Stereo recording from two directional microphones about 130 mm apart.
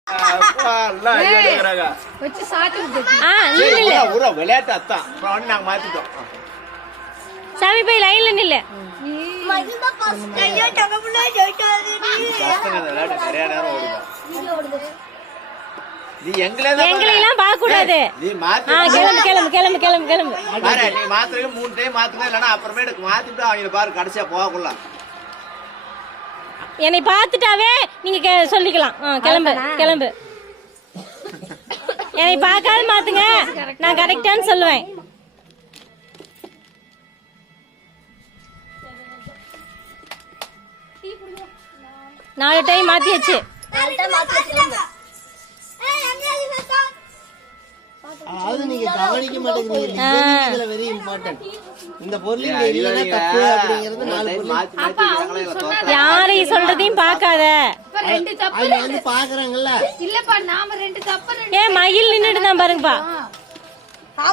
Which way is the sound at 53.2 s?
20° left (ahead or behind).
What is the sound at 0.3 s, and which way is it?
A woman's voice, 25° left (ahead or behind).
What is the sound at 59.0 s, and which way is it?
Speech, 35° left (ahead or behind).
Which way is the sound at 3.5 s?
25° left (ahead or behind).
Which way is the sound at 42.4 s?
15° right (ahead or behind).